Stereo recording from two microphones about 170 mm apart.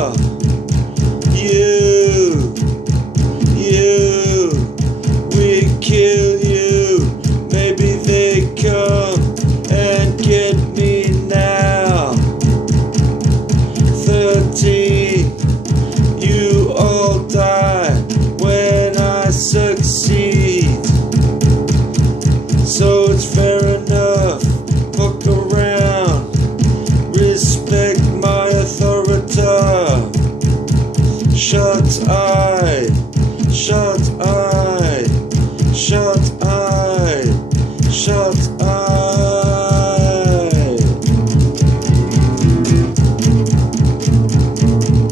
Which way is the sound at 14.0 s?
35° right (ahead or behind).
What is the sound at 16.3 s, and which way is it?
Music, 35° right (ahead or behind).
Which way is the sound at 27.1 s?
35° right (ahead or behind).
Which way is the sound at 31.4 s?
35° right (ahead or behind).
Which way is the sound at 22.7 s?
35° right (ahead or behind).